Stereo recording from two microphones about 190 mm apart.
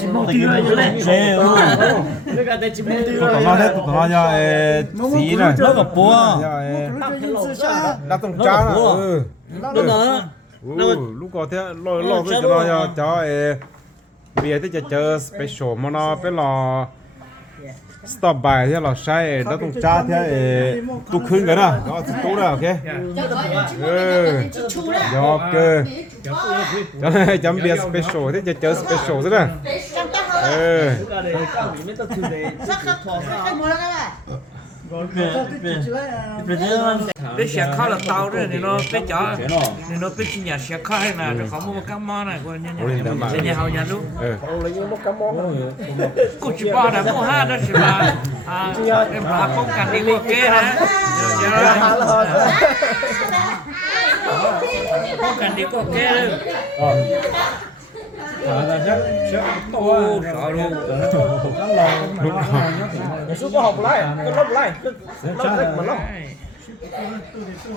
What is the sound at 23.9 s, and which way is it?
Speech, 5° left (ahead or behind).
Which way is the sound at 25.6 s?
15° left (ahead or behind).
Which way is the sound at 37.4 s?
5° left (ahead or behind).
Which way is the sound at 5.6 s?
90° left.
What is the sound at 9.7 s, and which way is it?
Speech, 60° left (ahead or behind).